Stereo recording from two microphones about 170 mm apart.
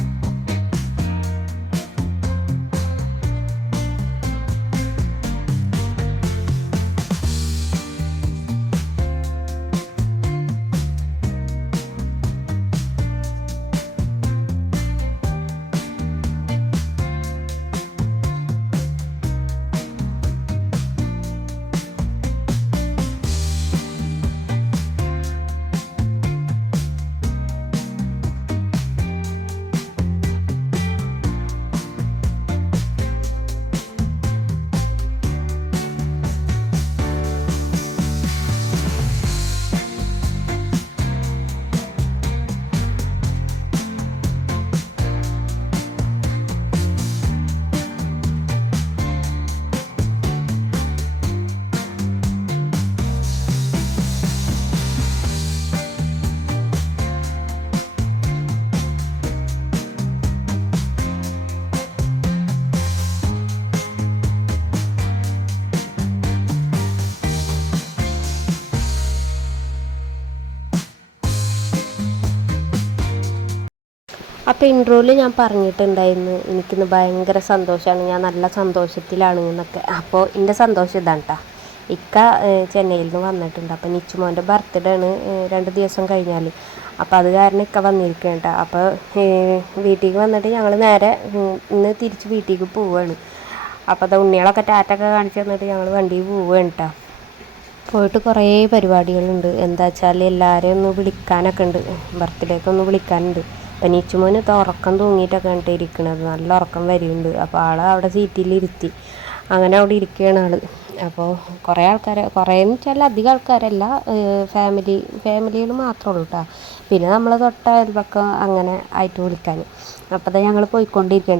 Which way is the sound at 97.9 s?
40° right (ahead or behind).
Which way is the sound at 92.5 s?
35° right (ahead or behind).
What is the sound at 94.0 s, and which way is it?
Speech, 25° right (ahead or behind).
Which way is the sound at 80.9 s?
20° right (ahead or behind).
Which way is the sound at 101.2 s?
30° right (ahead or behind).